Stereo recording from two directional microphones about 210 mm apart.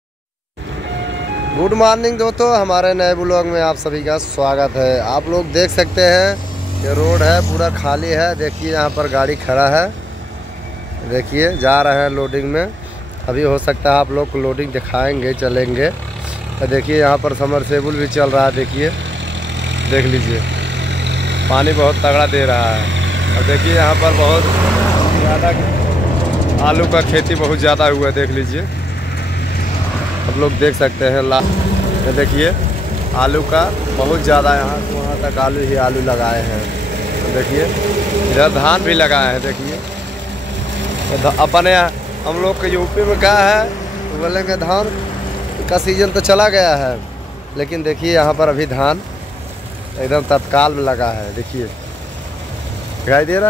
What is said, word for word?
Good morning दोस्तों, हमारे नए ब्लॉग में आप सभी का स्वागत है। आप लोग देख सकते हैं ये रोड है पूरा खाली है। देखिए यहाँ पर गाड़ी खड़ा है, देखिए जा रहे हैं लोडिंग में। अभी हो सकता है आप लोग को लोडिंग दिखाएंगे, चलेंगे। तो देखिए यहाँ पर समरसेबुल भी चल रहा है, देखिए देख लीजिए पानी बहुत तगड़ा दे रहा है। और देखिए यहाँ पर बहुत ज़्यादा आलू का खेती बहुत ज़्यादा हुआ है, देख लीजिए आप लोग देख सकते हैं। ला देखिए आलू का बहुत ज़्यादा, यहाँ से वहाँ तक आलू ही आलू लगाए हैं। तो देखिए इधर धान भी लगाए हैं। देखिए तो अपने हम लोग के यूपी में क्या है, तो बोलेंगे धान का सीज़न तो चला गया है, लेकिन देखिए यहाँ पर अभी धान एकदम तत्काल में लगा है। देखिए दिखाई दे रहा है।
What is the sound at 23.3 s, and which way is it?
Speech, 60° right (ahead or behind).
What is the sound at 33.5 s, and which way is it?
Speech, 5° left (ahead or behind).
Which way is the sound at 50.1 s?
5° left (ahead or behind).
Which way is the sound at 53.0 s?
10° left (ahead or behind).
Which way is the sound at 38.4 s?
5° left (ahead or behind).